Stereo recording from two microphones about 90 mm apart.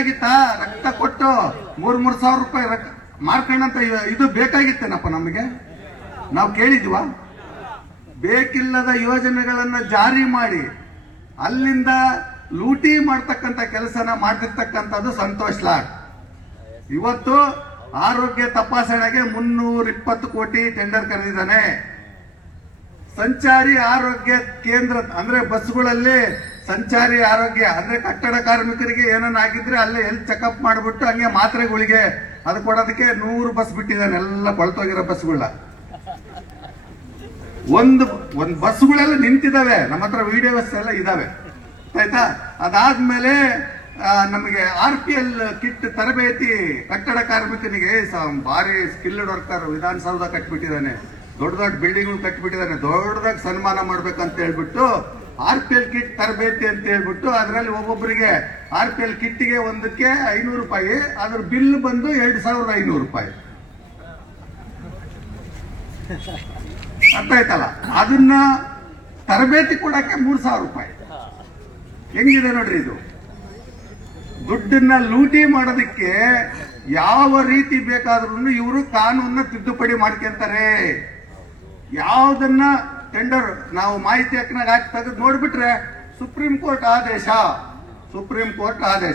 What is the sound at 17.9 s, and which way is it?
A man's voice, 30° left (ahead or behind).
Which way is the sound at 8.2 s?
35° left (ahead or behind).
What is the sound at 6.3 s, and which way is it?
A man's voice, 35° left (ahead or behind).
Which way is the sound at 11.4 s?
25° left (ahead or behind).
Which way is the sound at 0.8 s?
30° left (ahead or behind).